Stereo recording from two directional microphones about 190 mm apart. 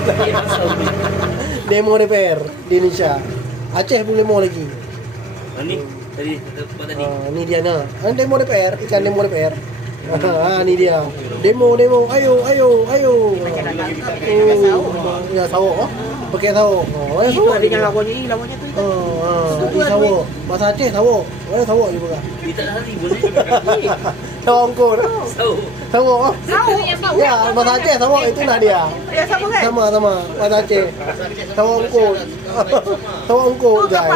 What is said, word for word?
Demo repair. Din siya. Aceh boleh mau lagi. Ni tadi tempat tadi. Ah, ni dia nah. An demo repair, ikan demo repair. Ah, ni dia. Demo demo. Ayo ayo ayo. Oh, ya sawok. Pakai sawok. Oh, ya sawok dengan lawannya ni, lawannya tu. Oh, ah, sawok. Bahasa Aceh sawok. Oh, sawok juga. Kita dah hari boleh. Tongkor. Sawok. Sawok. Sawok. Ya, bahasa Aceh sawok itu nah dia. Ya sama kan? Sama sama bahasa Aceh. Sawok ongkor. Sawok ongkor guys.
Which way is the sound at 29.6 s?
30° right (ahead or behind).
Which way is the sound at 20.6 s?
30° right (ahead or behind).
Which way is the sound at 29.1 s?
10° left (ahead or behind).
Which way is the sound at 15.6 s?
25° right (ahead or behind).